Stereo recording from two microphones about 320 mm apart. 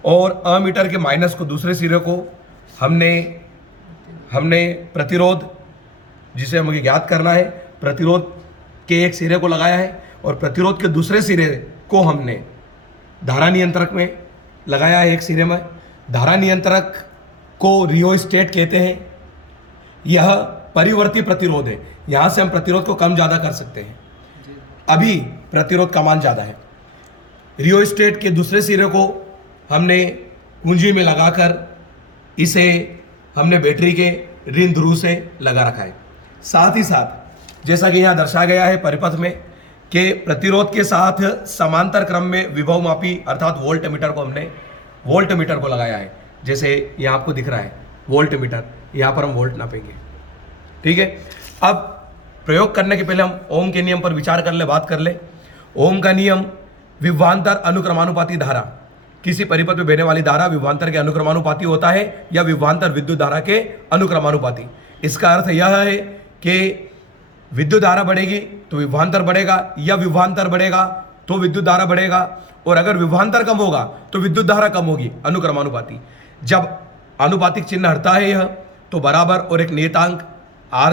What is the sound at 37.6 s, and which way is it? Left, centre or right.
A man's voice, centre.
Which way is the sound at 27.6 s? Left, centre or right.
Left.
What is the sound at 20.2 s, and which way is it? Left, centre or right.
A man's voice, centre.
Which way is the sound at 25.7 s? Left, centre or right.
Centre.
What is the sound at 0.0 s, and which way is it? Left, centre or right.
A man's voice, centre.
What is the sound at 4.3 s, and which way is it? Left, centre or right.
A man's voice, centre.